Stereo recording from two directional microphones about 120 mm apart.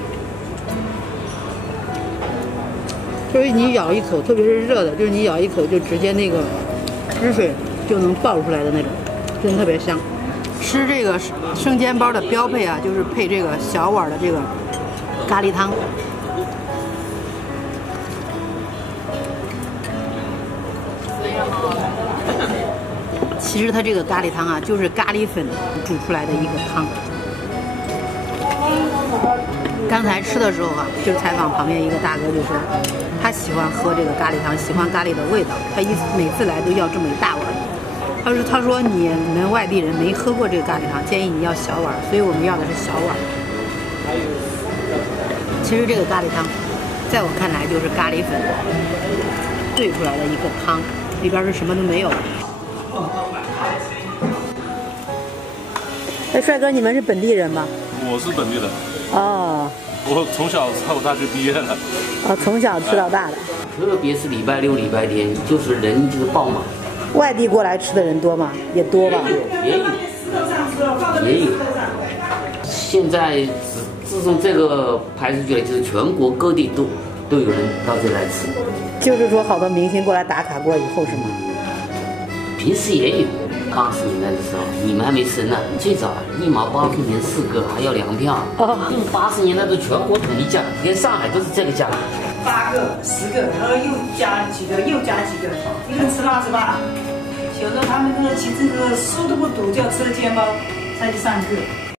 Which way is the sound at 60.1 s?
10° left (ahead or behind).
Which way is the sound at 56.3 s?
20° right (ahead or behind).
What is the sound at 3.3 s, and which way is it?
Speech, centre (ahead or behind).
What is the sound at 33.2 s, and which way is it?
A woman's voice, centre (ahead or behind).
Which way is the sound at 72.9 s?
Centre (ahead or behind).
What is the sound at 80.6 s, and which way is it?
Speech, centre (ahead or behind).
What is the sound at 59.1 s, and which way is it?
Speech, 25° right (ahead or behind).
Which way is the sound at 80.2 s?
15° right (ahead or behind).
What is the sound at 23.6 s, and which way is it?
A woman's voice, centre (ahead or behind).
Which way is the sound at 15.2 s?
Centre (ahead or behind).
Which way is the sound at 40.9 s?
Centre (ahead or behind).